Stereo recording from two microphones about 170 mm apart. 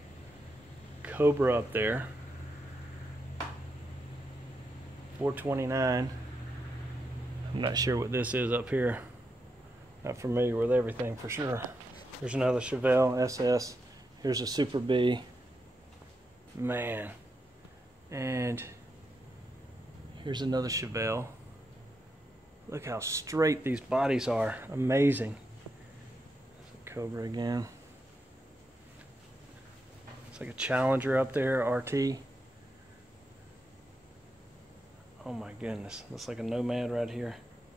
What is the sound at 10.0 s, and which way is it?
Speech, 15° right (ahead or behind).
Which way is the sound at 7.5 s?
25° right (ahead or behind).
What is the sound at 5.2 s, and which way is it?
Speech, 10° right (ahead or behind).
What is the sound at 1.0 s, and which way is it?
Speech, 10° right (ahead or behind).